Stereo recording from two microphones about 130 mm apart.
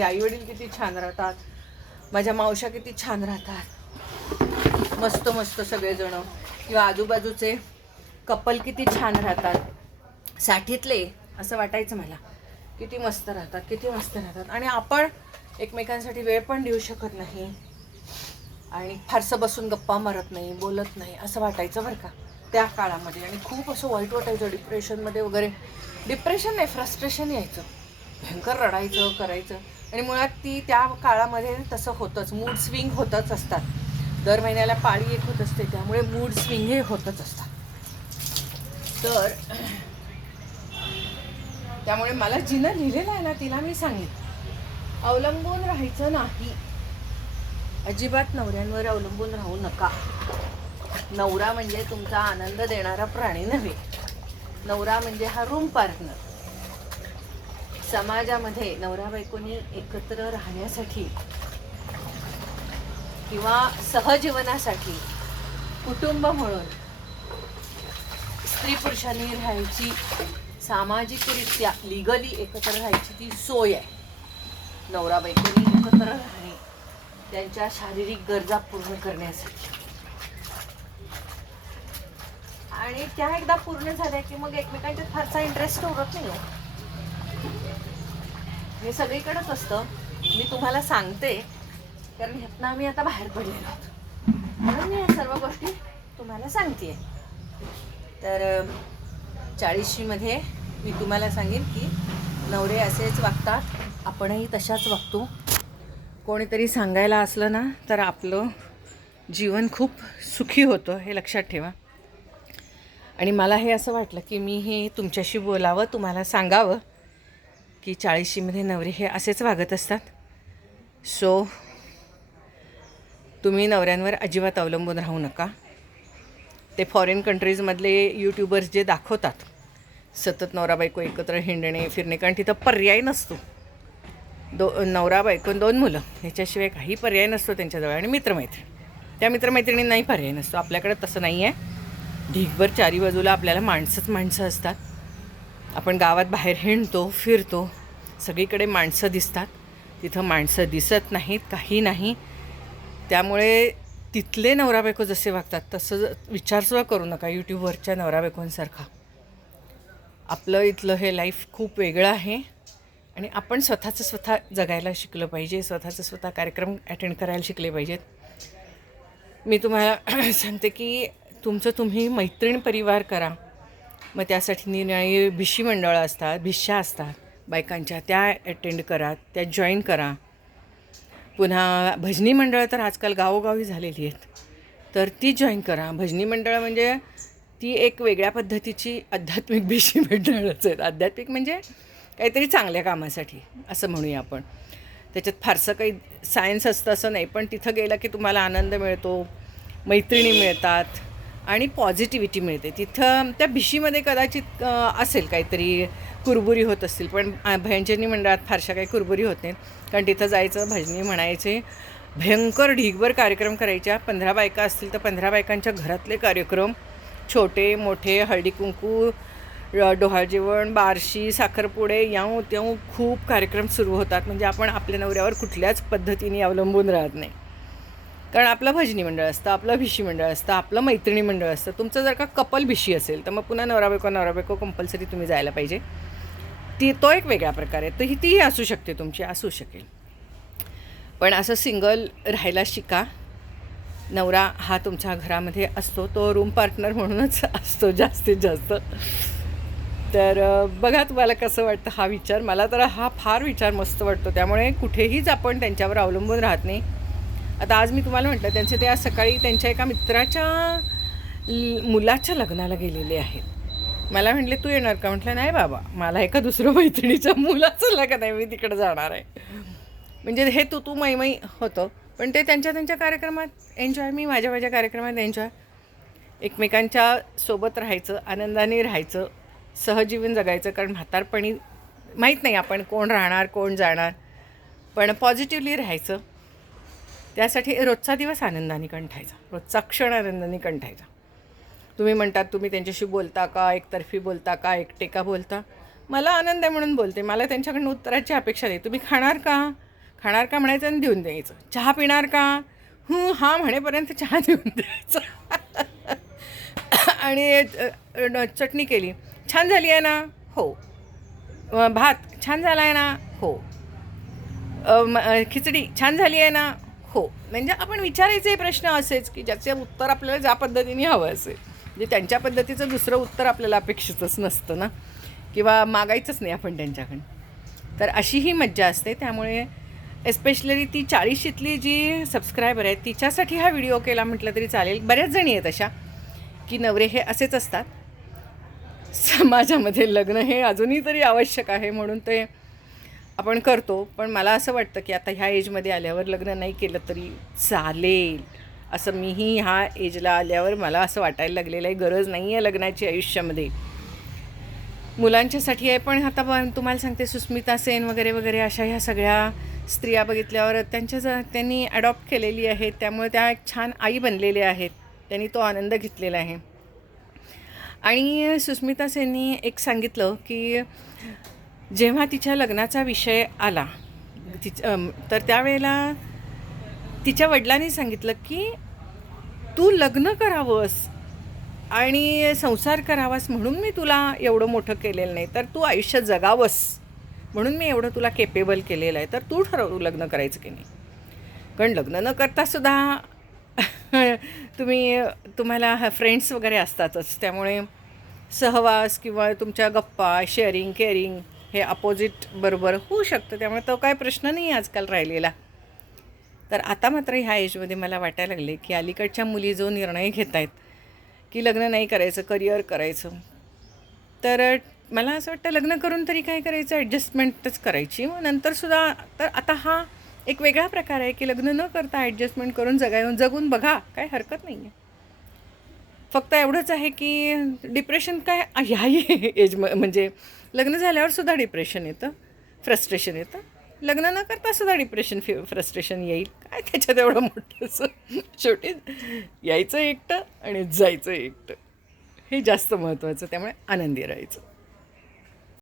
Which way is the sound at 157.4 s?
20° left (ahead or behind).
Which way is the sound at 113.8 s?
40° left (ahead or behind).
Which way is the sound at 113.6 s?
20° left (ahead or behind).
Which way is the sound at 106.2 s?
20° left (ahead or behind).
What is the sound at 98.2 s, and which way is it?
A woman's voice, 15° left (ahead or behind).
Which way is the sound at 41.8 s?
35° left (ahead or behind).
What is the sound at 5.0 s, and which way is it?
A woman's voice, 15° left (ahead or behind).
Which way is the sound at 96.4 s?
5° right (ahead or behind).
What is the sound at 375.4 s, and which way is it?
Speech, 20° left (ahead or behind).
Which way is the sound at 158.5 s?
25° left (ahead or behind).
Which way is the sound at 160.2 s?
15° left (ahead or behind).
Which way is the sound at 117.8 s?
25° left (ahead or behind).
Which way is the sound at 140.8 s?
10° left (ahead or behind).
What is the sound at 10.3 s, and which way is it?
A woman's voice, 25° left (ahead or behind).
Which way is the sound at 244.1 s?
20° left (ahead or behind).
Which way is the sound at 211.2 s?
20° left (ahead or behind).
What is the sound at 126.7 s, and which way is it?
Speech, 25° left (ahead or behind).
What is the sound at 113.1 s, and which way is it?
Speech, 30° left (ahead or behind).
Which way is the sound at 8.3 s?
15° left (ahead or behind).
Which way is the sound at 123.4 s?
25° left (ahead or behind).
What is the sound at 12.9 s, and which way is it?
A woman's voice, centre (ahead or behind).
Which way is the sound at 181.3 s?
20° left (ahead or behind).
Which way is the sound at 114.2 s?
25° left (ahead or behind).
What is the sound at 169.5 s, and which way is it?
Speech, 20° left (ahead or behind).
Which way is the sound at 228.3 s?
20° left (ahead or behind).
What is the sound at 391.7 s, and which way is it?
Speech, 20° left (ahead or behind).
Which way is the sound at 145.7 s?
20° left (ahead or behind).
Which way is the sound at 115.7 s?
35° left (ahead or behind).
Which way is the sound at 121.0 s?
25° left (ahead or behind).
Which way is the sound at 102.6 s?
20° left (ahead or behind).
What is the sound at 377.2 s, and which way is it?
Speech, 15° left (ahead or behind).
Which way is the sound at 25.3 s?
Centre (ahead or behind).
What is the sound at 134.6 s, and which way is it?
Speech, 15° left (ahead or behind).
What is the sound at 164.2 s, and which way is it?
Speech, 20° left (ahead or behind).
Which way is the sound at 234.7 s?
20° left (ahead or behind).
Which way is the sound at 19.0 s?
Centre (ahead or behind).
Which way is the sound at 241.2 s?
25° left (ahead or behind).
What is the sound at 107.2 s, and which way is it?
Speech, 40° left (ahead or behind).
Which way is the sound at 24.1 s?
25° right (ahead or behind).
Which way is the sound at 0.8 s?
5° right (ahead or behind).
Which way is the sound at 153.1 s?
20° left (ahead or behind).